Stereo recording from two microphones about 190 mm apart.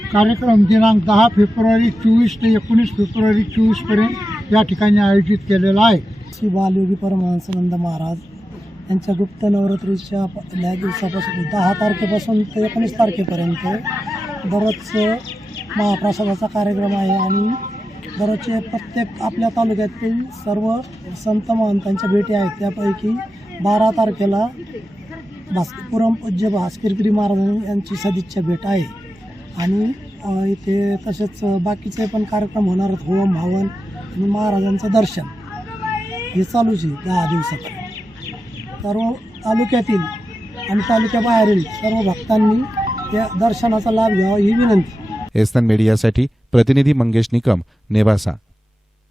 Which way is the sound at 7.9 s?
20° right (ahead or behind).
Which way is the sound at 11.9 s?
15° right (ahead or behind).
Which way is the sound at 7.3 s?
Centre (ahead or behind).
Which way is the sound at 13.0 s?
20° right (ahead or behind).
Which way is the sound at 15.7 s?
Centre (ahead or behind).